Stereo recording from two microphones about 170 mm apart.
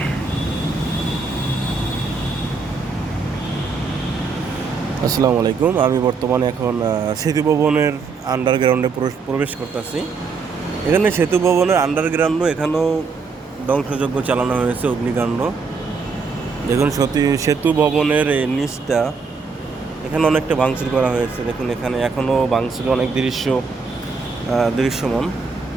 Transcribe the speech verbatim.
আসসালামু আলাইকুম। আমি বর্তমানে এখন সেতু ভবনের আন্ডারগ্রাউন্ডে প্রবেশ করতেছি। এখানে সেতু ভবনের আন্ডারগ্রাউন্ডও এখানেও ধ্বংসযজ্ঞ চালানো হয়েছে, অগ্নিকাণ্ড। দেখুন সত্যি সেতু ভবনের এই নিচটা এখানে অনেকটা ভাঙচুর করা হয়েছে। দেখুন এখানে এখনও ভাঙচুর অনেক দৃশ্য দৃশ্যমান।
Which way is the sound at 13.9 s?
10° right (ahead or behind).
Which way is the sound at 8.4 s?
30° right (ahead or behind).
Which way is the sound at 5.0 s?
20° right (ahead or behind).